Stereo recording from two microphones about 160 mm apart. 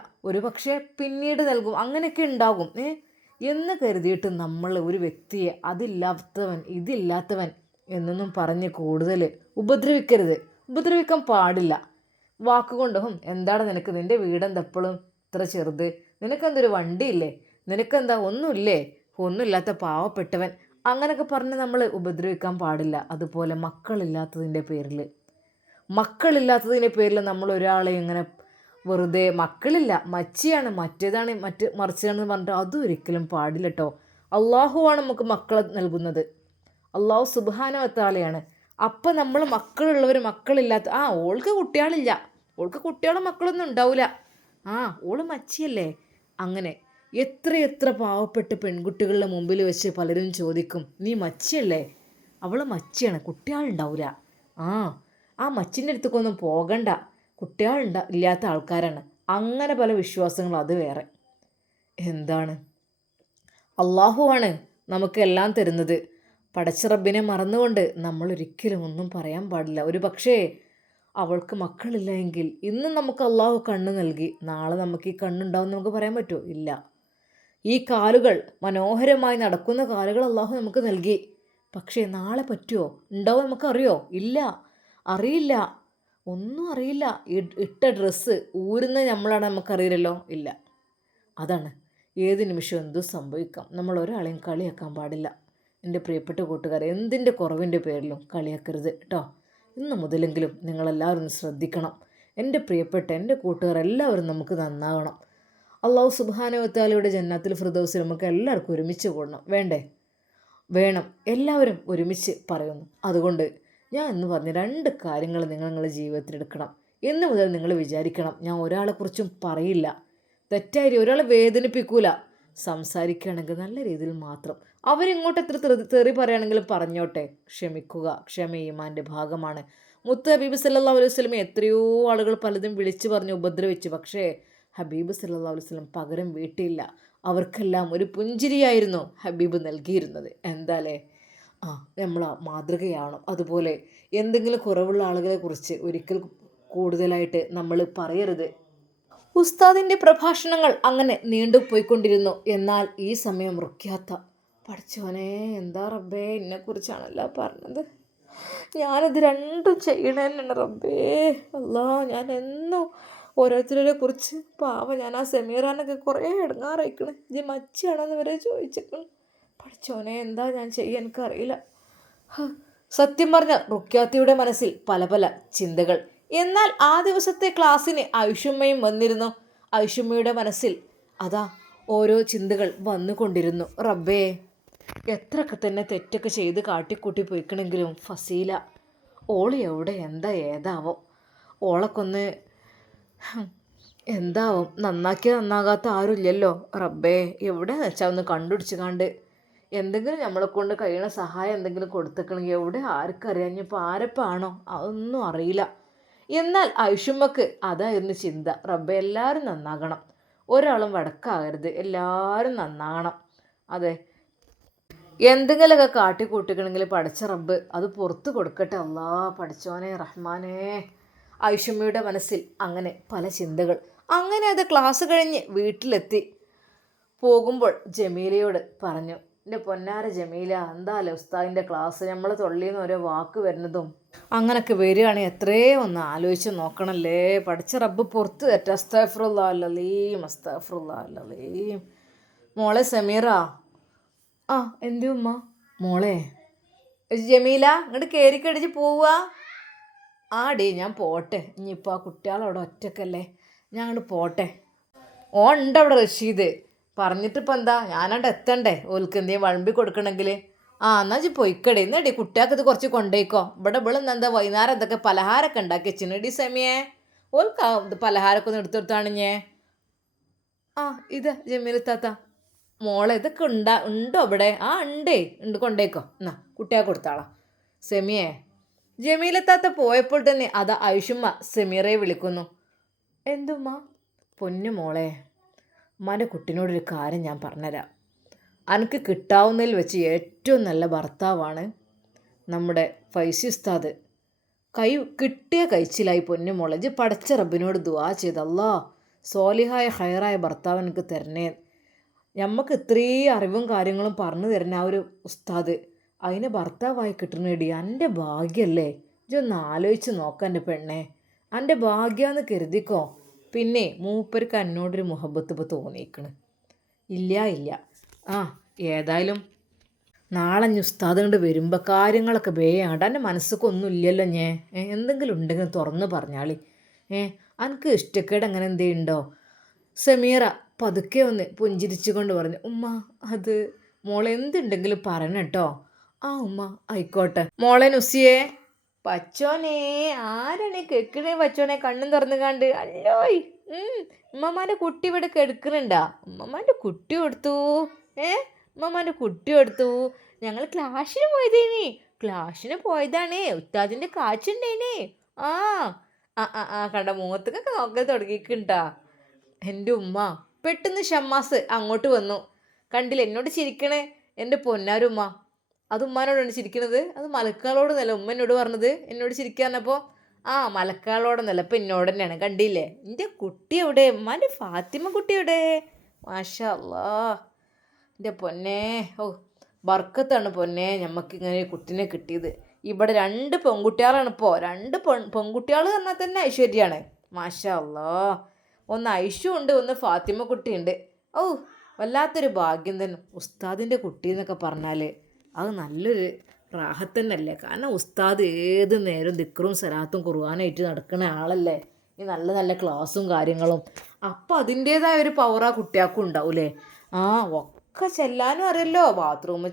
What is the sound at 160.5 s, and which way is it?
Speech, 30° left (ahead or behind).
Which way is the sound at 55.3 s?
10° left (ahead or behind).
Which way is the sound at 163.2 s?
30° left (ahead or behind).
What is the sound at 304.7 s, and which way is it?
Speech, 40° left (ahead or behind).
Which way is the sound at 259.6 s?
10° left (ahead or behind).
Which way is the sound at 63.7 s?
10° left (ahead or behind).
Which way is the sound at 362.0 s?
Centre (ahead or behind).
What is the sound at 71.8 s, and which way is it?
A woman's voice, 5° left (ahead or behind).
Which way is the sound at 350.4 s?
15° left (ahead or behind).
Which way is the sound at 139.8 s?
30° left (ahead or behind).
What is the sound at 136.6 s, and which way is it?
Speech, 10° left (ahead or behind).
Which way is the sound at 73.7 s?
10° left (ahead or behind).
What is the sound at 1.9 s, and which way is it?
Speech, 30° left (ahead or behind).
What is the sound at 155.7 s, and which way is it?
Speech, 45° left (ahead or behind).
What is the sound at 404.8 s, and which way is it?
Speech, 20° right (ahead or behind).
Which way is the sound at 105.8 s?
15° left (ahead or behind).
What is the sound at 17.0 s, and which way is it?
A woman's voice, 10° left (ahead or behind).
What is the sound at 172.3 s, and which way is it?
A woman's voice, 10° left (ahead or behind).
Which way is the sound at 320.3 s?
10° left (ahead or behind).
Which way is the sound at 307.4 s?
10° left (ahead or behind).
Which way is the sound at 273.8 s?
15° left (ahead or behind).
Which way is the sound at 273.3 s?
40° left (ahead or behind).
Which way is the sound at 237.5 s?
10° right (ahead or behind).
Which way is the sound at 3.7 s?
15° left (ahead or behind).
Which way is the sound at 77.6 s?
45° left (ahead or behind).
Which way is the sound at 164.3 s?
35° left (ahead or behind).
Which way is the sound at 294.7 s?
5° left (ahead or behind).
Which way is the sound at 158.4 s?
40° left (ahead or behind).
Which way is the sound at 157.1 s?
40° left (ahead or behind).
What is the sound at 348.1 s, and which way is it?
A child's voice, 15° left (ahead or behind).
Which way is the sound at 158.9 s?
40° left (ahead or behind).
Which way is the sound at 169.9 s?
40° left (ahead or behind).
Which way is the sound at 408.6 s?
25° left (ahead or behind).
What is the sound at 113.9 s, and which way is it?
A woman's voice, 10° left (ahead or behind).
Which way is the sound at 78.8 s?
10° left (ahead or behind).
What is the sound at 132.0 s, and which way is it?
A woman's voice, 5° left (ahead or behind).